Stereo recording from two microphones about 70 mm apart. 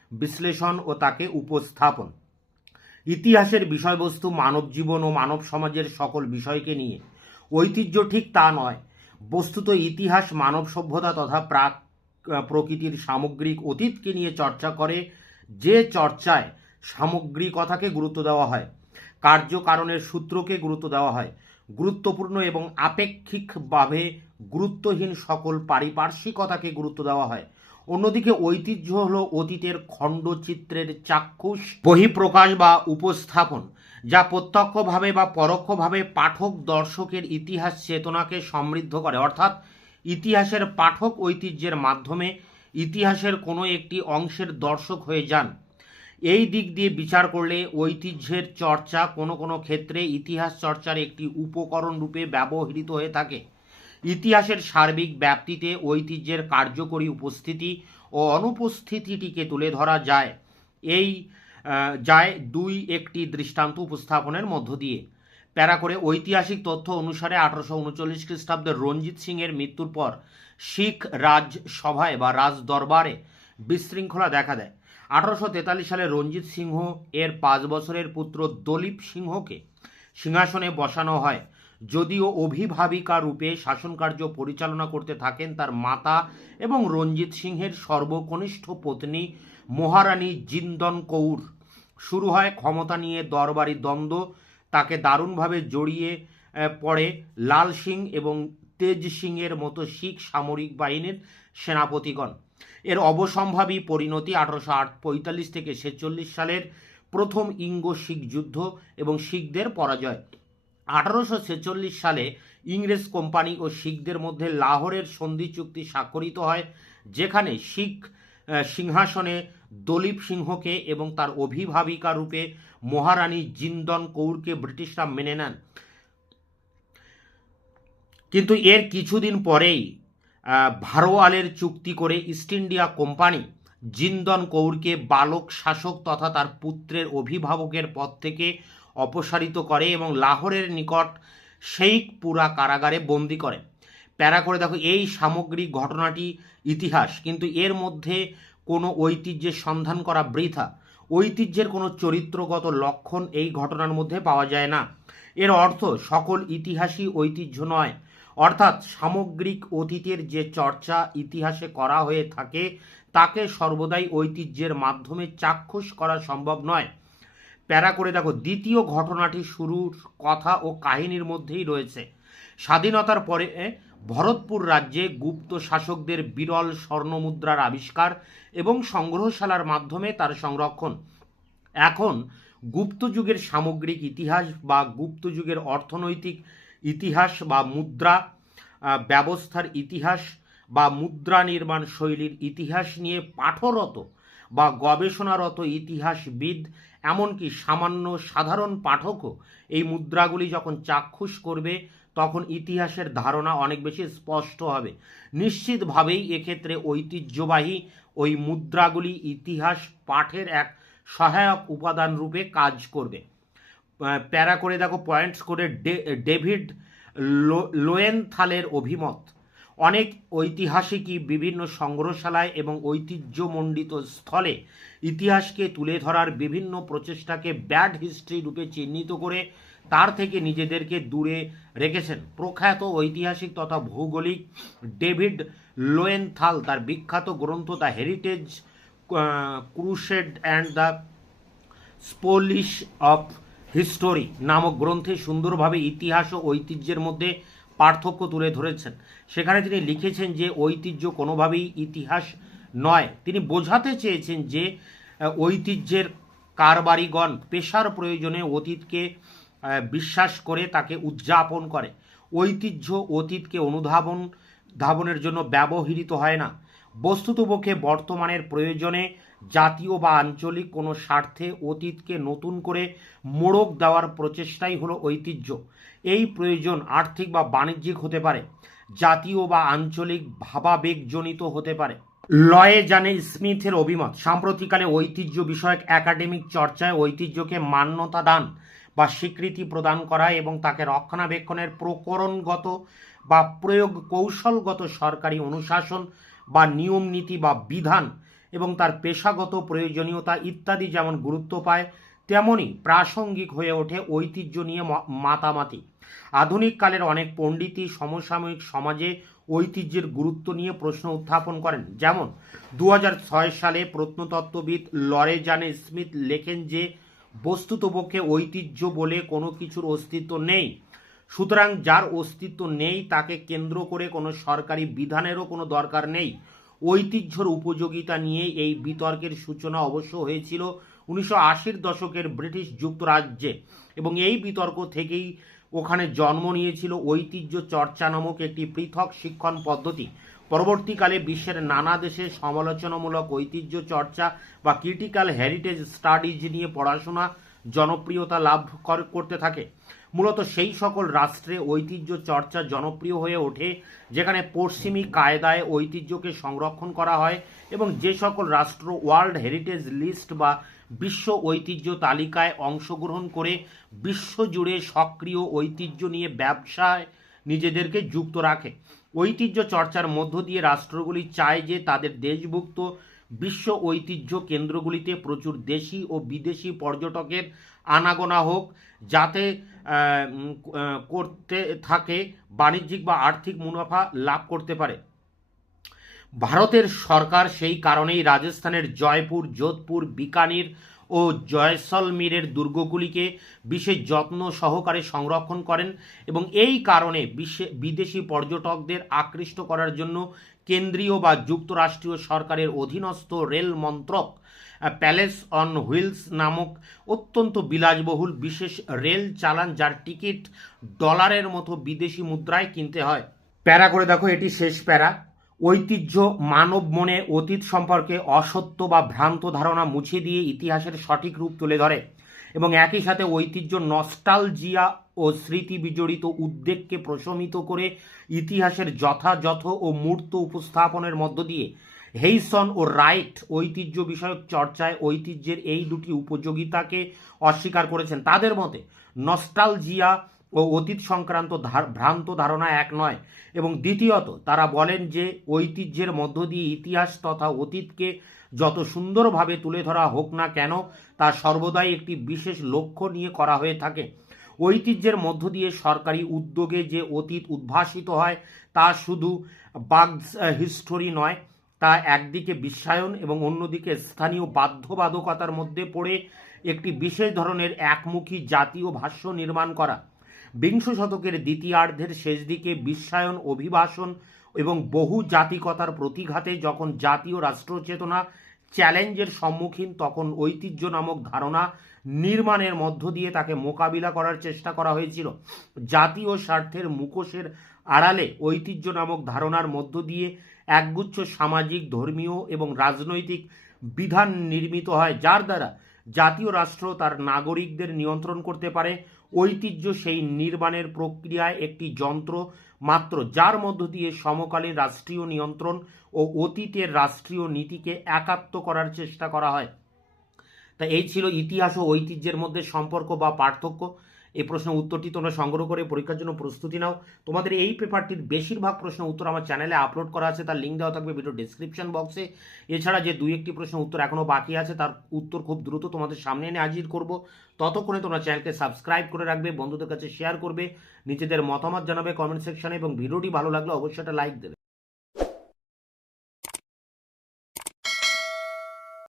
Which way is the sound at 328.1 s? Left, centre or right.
Right.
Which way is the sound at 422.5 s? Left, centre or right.
Right.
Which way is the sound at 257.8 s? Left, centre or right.
Centre.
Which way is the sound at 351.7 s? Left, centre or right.
Right.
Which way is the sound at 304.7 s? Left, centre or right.
Right.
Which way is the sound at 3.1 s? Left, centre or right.
Right.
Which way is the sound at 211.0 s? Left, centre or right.
Right.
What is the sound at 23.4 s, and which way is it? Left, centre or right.
Speech, right.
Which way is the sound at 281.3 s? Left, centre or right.
Right.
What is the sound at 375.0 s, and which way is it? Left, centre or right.
Speech, right.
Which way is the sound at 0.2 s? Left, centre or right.
Right.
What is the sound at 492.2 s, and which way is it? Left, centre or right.
A man's voice, right.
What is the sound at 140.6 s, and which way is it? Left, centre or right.
A man's voice, centre.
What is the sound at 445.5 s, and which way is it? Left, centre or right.
Speech, right.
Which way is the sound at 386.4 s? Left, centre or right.
Right.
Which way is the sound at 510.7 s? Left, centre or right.
Centre.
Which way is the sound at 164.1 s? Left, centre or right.
Right.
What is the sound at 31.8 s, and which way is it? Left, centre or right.
Speech, centre.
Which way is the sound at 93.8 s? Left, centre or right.
Right.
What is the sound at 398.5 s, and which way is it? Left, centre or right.
Speech, centre.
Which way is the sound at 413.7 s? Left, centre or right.
Right.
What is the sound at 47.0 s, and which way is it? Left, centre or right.
Speech, right.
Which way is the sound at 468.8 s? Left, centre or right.
Right.